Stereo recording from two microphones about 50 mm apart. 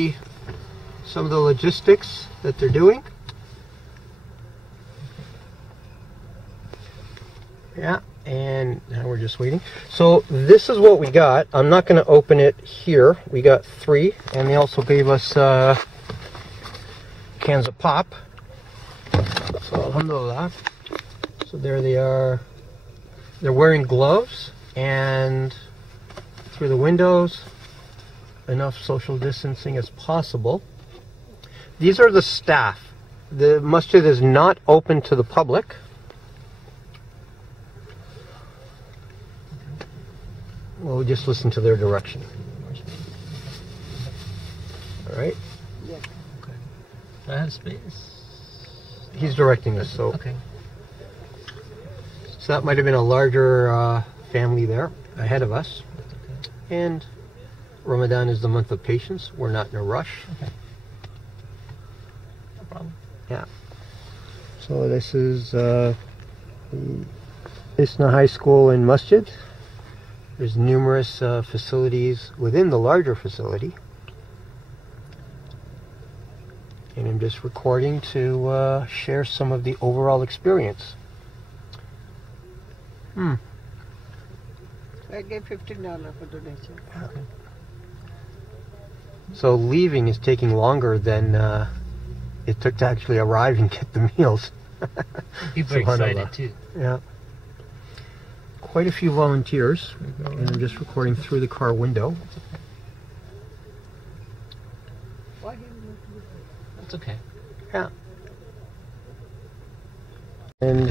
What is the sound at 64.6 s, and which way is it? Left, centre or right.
Speech, centre.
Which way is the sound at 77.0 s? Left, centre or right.
Centre.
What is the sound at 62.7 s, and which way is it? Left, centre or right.
Roaring cats, centre.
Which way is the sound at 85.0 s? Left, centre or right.
Centre.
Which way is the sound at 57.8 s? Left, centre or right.
Centre.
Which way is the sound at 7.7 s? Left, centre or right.
Centre.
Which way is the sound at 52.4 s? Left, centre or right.
Centre.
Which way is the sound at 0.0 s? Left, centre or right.
Centre.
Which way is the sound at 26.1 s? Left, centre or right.
Centre.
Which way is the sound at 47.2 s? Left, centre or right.
Centre.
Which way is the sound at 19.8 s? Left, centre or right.
Left.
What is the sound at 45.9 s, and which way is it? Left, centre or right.
Vehicle, centre.